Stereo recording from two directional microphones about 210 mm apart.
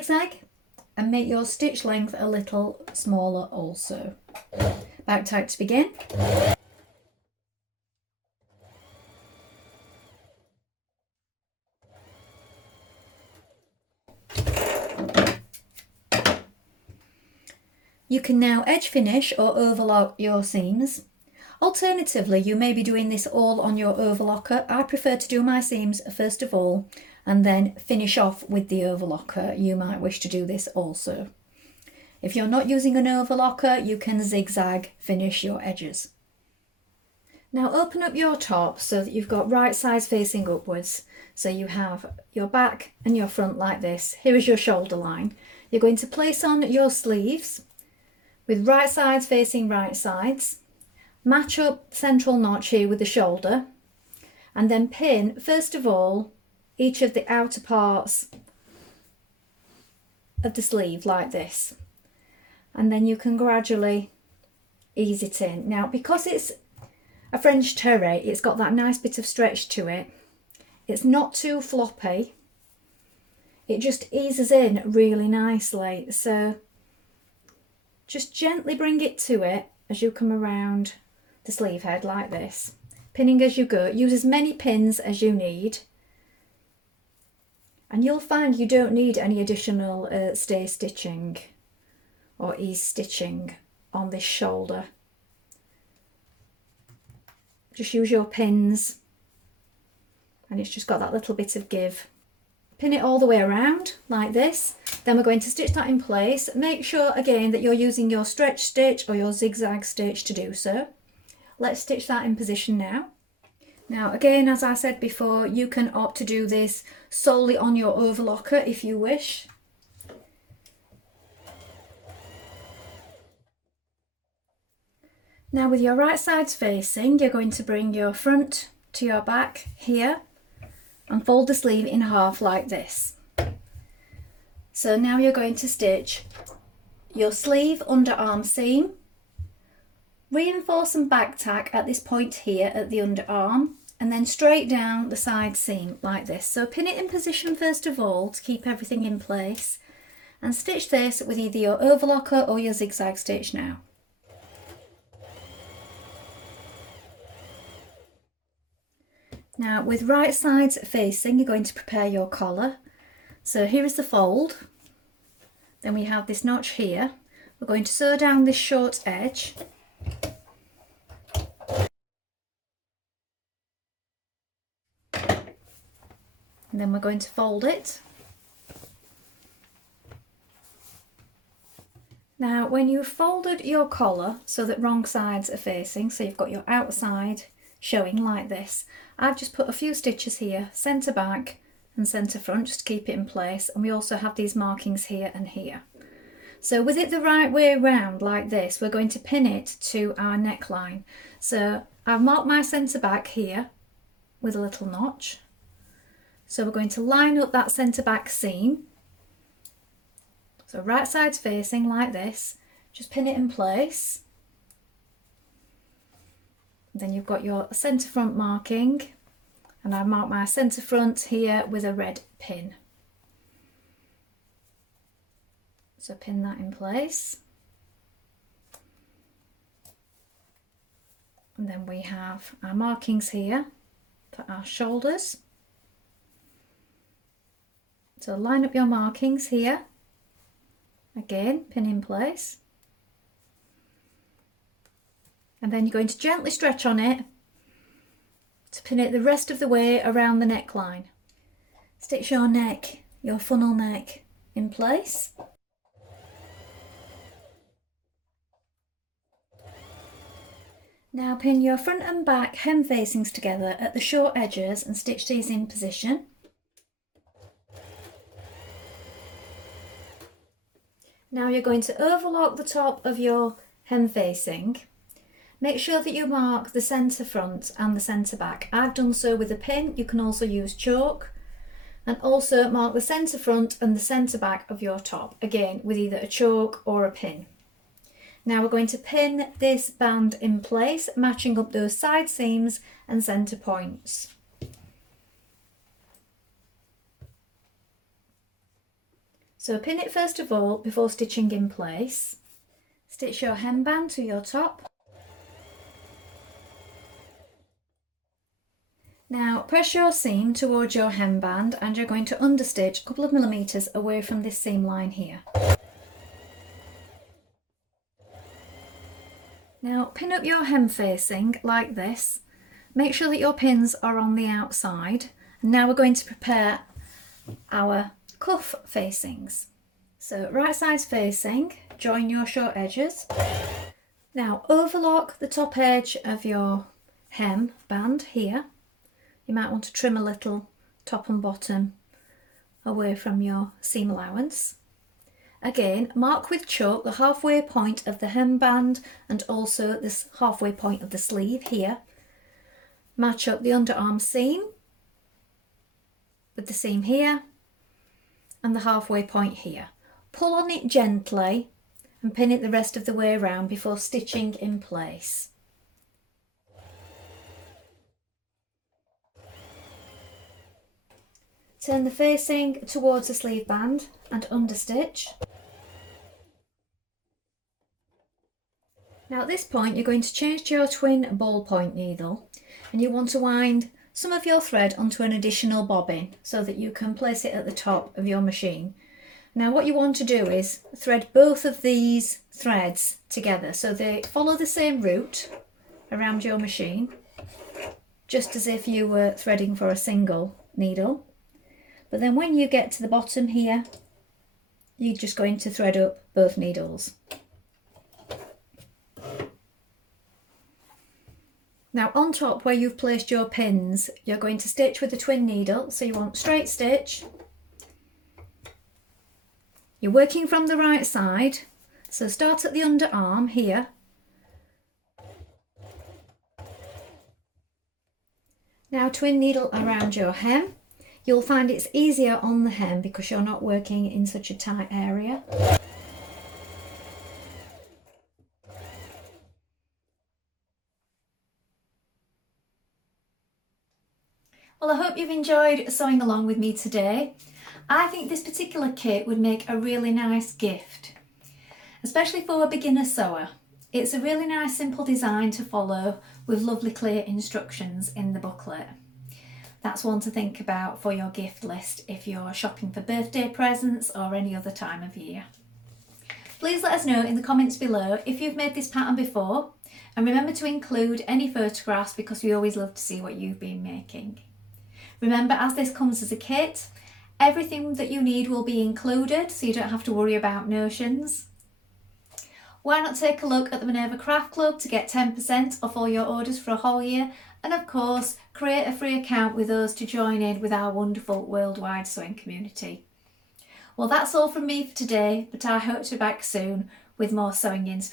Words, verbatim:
zigzag and make your stitch length a little smaller also. Back tack to begin. You can now edge finish or overlock your seams. Alternatively, you may be doing this all on your overlocker. I prefer to do my seams first of all and then finish off with the overlocker. You might wish to do this also. If you're not using an overlocker, you can zigzag finish your edges. Now open up your top so that you've got right sides facing upwards. So you have your back and your front like this. Here is your shoulder line. You're going to place on your sleeves with right sides facing right sides. Match up central notch here with the shoulder and then pin first of all each of the outer parts of the sleeve like this, and then you can gradually ease it in. Now because it's a French terre, it's got that nice bit of stretch to it. It's not too floppy, it just eases in really nicely, so just gently bring it to it as you come around the sleeve head like this, pinning as you go. Use as many pins as you need and you'll find you don't need any additional uh, stay stitching or ease stitching on this shoulder. Just use your pins and it's just got that little bit of give. Pin it all the way around like this. Then we're going to stitch that in place. Make sure again that you're using your stretch stitch or your zigzag stitch to do so. Let's stitch that in position now. Now again, as I said before, you can opt to do this solely on your overlocker if you wish. Now with your right sides facing, you're going to bring your front to your back here and fold the sleeve in half like this. So now you're going to stitch your sleeve underarm seam, reinforce and back tack at this point here at the underarm, and then straight down the side seam like this. So pin it in position first of all to keep everything in place and stitch this with either your overlocker or your zigzag stitch now. Now with right sides facing, you're going to prepare your collar. So here is the fold, then we have this notch here. We're going to sew down this short edge. And then we're going to fold it. Now when you've folded your collar so that wrong sides are facing, so you've got your outside showing like this, I've just put a few stitches here, centre back and centre front, just to keep it in place, and we also have these markings here and here. So with it the right way around like this, we're going to pin it to our neckline. So I've marked my centre back here with a little notch. So we're going to line up that centre back seam. So right side's facing like this, just pin it in place. Then you've got your centre front marking, and I've marked my centre front here with a red pin. So pin that in place. And then we have our markings here for our shoulders. So line up your markings here. Again, pin in place. And then you're going to gently stretch on it to pin it the rest of the way around the neckline. Stitch your neck, your funnel neck in place. Now pin your front and back hem facings together at the short edges and stitch these in position. Now you're going to overlock the top of your hem facing. Make sure that you mark the centre front and the centre back. I've done so with a pin, you can also use chalk. And also mark the centre front and the centre back of your top, again with either a chalk or a pin. Now we're going to pin this band in place, matching up those side seams and centre points. So pin it first of all before stitching in place. Stitch your hem band to your top. Now press your seam towards your hem band and you're going to understitch a couple of millimetres away from this seam line here. Now pin up your hem facing like this. Make sure that your pins are on the outside. And now we're going to prepare our cuff facings. So right sides facing, join your short edges. Now overlock the top edge of your hem band here. You might want to trim a little top and bottom away from your seam allowance. Again, mark with chalk the halfway point of the hem band and also this halfway point of the sleeve here. Match up the underarm seam with the seam here and the halfway point here. Pull on it gently and pin it the rest of the way around before stitching in place. Turn the facing towards the sleeve band and understitch. Now at this point you're going to change to your twin ballpoint needle and you want to wind some of your thread onto an additional bobbin so that you can place it at the top of your machine. Now what you want to do is thread both of these threads together so they follow the same route around your machine, just as if you were threading for a single needle. But then when you get to the bottom here, you're just going to thread up both needles. Now on top where you've placed your pins, you're going to stitch with the twin needle. So you want straight stitch. You're working from the right side. So start at the underarm here. Now twin needle around your hem. You'll find it's easier on the hem because you're not working in such a tight area. Well, I hope you've enjoyed sewing along with me today. I think this particular kit would make a really nice gift, especially for a beginner sewer. It's a really nice simple design to follow with lovely clear instructions in the booklet. That's one to think about for your gift list if you're shopping for birthday presents or any other time of year. Please let us know in the comments below if you've made this pattern before, and remember to include any photographs because we always love to see what you've been making. Remember, as this comes as a kit, everything that you need will be included so you don't have to worry about notions. Why not take a look at the Minerva Craft Club to get ten percent off all your orders for a whole year, and of course create a free account with us to join in with our wonderful worldwide sewing community. Well, that's all from me for today, but I hope to be back soon with more sewing inspiration.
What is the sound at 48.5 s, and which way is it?
Speech, 40° right (ahead or behind).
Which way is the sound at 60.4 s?
40° right (ahead or behind).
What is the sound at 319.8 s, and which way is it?
Speech, 50° right (ahead or behind).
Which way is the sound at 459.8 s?
Centre (ahead or behind).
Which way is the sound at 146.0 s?
50° right (ahead or behind).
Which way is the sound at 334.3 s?
40° right (ahead or behind).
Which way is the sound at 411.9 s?
45° right (ahead or behind).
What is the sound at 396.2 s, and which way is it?
Speech, 45° right (ahead or behind).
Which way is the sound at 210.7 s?
45° right (ahead or behind).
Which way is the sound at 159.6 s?
50° right (ahead or behind).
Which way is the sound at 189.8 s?
40° right (ahead or behind).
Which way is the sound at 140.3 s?
40° right (ahead or behind).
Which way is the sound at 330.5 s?
50° right (ahead or behind).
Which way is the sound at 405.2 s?
45° right (ahead or behind).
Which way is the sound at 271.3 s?
45° right (ahead or behind).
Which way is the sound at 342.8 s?
45° right (ahead or behind).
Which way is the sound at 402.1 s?
40° right (ahead or behind).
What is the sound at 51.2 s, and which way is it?
Speech, 40° right (ahead or behind).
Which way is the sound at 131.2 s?
50° right (ahead or behind).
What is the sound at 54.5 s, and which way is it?
Speech, 40° right (ahead or behind).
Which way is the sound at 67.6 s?
45° right (ahead or behind).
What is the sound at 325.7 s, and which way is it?
Speech, 50° right (ahead or behind).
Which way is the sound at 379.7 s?
50° right (ahead or behind).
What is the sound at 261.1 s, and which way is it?
Speech, 50° right (ahead or behind).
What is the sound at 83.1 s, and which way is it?
Speech, 40° right (ahead or behind).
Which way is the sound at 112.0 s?
45° right (ahead or behind).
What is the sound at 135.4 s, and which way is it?
A woman's voice, 40° right (ahead or behind).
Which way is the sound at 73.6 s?
40° right (ahead or behind).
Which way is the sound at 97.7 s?
45° right (ahead or behind).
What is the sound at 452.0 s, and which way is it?
Speech, centre (ahead or behind).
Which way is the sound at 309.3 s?
50° right (ahead or behind).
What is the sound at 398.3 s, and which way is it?
Speech, 45° right (ahead or behind).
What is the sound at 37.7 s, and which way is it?
Speech, 45° right (ahead or behind).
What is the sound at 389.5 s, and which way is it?
Speech, 45° right (ahead or behind).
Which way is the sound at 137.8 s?
40° right (ahead or behind).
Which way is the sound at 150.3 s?
60° right (ahead or behind).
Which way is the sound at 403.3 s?
40° right (ahead or behind).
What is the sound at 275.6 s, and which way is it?
Speech, 40° right (ahead or behind).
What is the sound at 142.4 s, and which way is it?
Speech, 40° right (ahead or behind).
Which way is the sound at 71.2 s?
40° right (ahead or behind).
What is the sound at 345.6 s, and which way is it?
Speech, 50° right (ahead or behind).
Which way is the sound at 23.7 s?
45° right (ahead or behind).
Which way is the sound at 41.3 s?
40° right (ahead or behind).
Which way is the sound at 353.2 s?
50° right (ahead or behind).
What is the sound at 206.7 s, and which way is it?
A woman's voice, 45° right (ahead or behind).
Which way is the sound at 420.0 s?
50° right (ahead or behind).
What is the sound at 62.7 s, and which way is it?
Speech, 40° right (ahead or behind).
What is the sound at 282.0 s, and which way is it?
Speech, 40° right (ahead or behind).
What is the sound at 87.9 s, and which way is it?
Speech, 45° right (ahead or behind).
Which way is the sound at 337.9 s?
45° right (ahead or behind).